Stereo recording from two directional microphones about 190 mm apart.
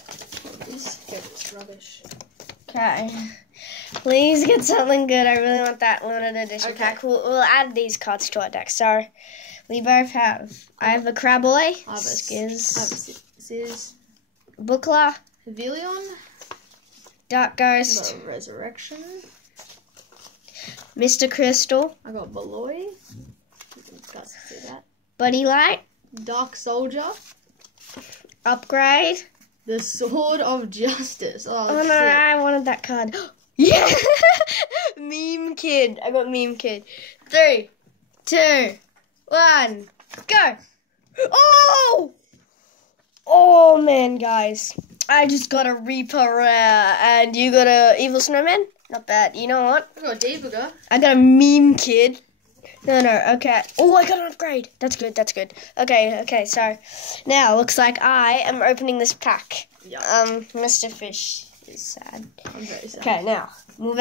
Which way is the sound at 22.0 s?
40° right (ahead or behind).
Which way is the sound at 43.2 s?
35° left (ahead or behind).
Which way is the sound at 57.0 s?
30° left (ahead or behind).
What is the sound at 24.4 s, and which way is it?
Speech, 50° left (ahead or behind).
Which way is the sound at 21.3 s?
55° left (ahead or behind).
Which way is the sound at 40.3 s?
50° left (ahead or behind).